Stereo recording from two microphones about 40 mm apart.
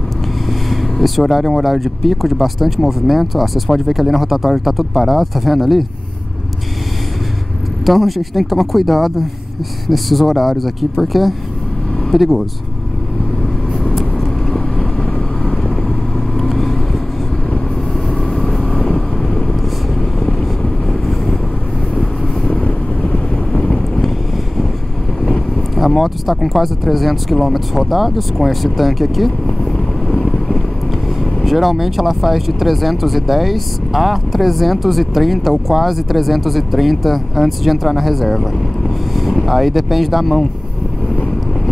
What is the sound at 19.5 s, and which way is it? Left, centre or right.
Vehicle, centre.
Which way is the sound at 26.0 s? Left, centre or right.
Centre.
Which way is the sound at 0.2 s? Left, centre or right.
Centre.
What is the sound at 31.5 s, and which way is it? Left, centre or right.
Speech, centre.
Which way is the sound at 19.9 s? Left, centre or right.
Centre.